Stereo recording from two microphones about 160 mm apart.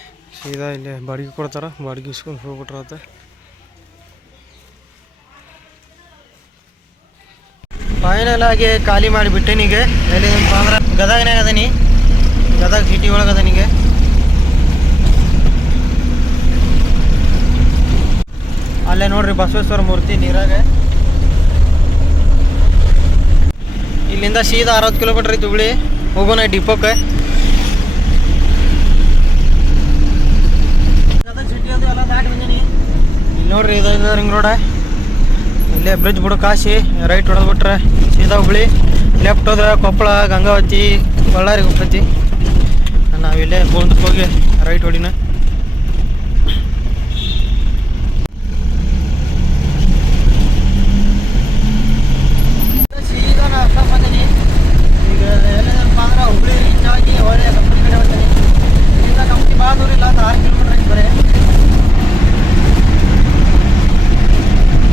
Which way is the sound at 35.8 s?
10° right (ahead or behind).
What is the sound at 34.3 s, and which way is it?
Speech, 10° right (ahead or behind).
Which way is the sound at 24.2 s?
Centre (ahead or behind).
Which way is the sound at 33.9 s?
20° right (ahead or behind).